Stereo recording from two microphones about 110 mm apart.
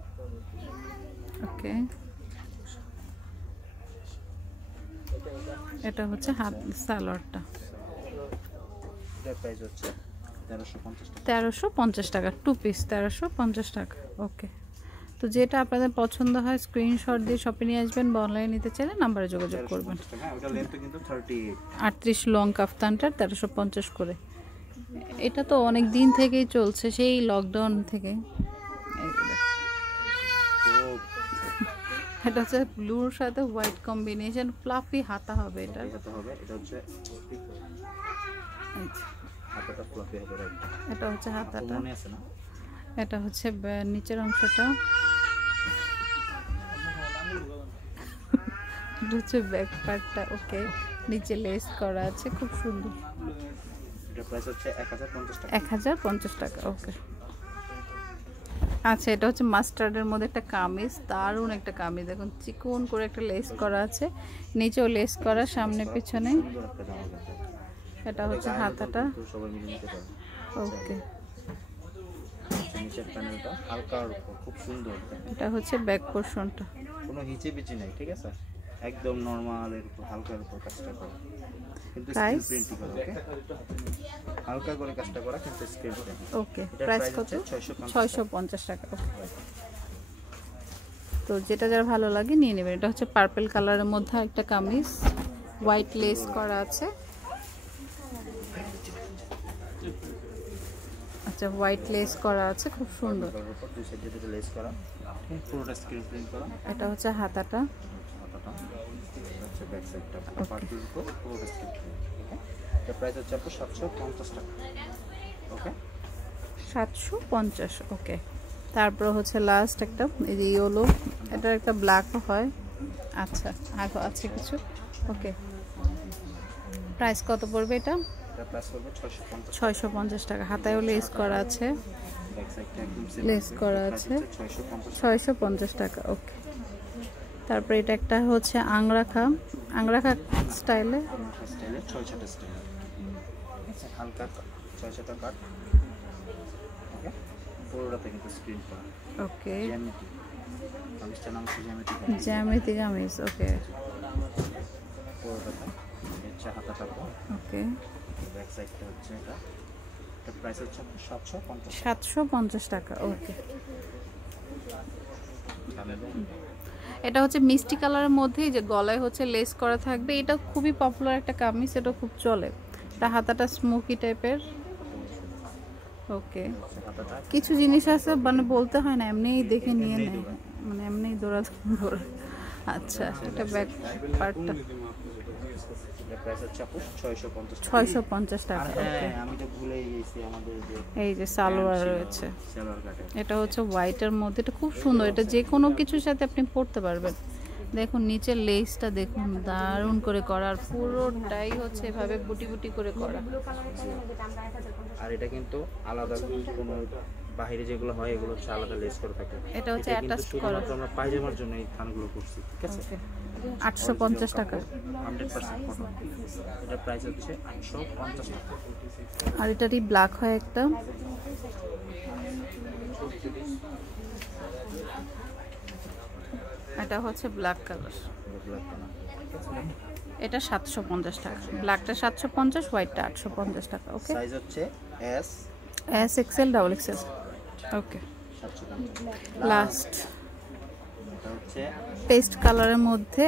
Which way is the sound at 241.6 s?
10° right (ahead or behind).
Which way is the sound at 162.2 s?
30° right (ahead or behind).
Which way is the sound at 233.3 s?
25° right (ahead or behind).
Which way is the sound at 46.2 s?
35° left (ahead or behind).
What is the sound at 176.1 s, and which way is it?
A woman's voice, 15° right (ahead or behind).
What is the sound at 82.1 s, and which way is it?
A woman's voice, 25° right (ahead or behind).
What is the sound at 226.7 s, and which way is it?
Speech, 10° right (ahead or behind).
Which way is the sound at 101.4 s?
30° left (ahead or behind).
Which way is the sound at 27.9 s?
25° right (ahead or behind).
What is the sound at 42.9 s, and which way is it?
Speech, centre (ahead or behind).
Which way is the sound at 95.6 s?
50° left (ahead or behind).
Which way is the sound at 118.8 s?
20° right (ahead or behind).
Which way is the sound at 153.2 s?
Centre (ahead or behind).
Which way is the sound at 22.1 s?
Centre (ahead or behind).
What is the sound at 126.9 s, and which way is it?
Speech, 10° right (ahead or behind).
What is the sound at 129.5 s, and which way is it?
Speech, 20° right (ahead or behind).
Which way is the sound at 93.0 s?
10° left (ahead or behind).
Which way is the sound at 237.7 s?
15° right (ahead or behind).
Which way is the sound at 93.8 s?
40° left (ahead or behind).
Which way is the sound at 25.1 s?
10° left (ahead or behind).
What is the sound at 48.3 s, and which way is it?
Moo, centre (ahead or behind).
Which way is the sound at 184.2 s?
15° right (ahead or behind).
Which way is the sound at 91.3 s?
20° right (ahead or behind).